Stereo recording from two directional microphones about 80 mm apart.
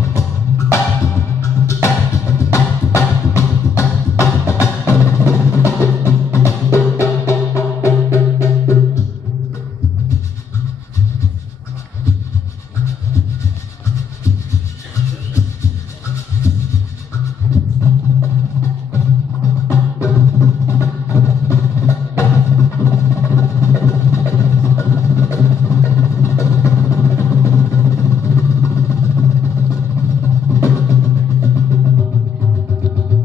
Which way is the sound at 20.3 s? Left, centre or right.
Left.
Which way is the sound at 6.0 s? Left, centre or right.
Left.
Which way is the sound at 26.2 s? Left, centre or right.
Left.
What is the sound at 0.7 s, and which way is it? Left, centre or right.
Music, left.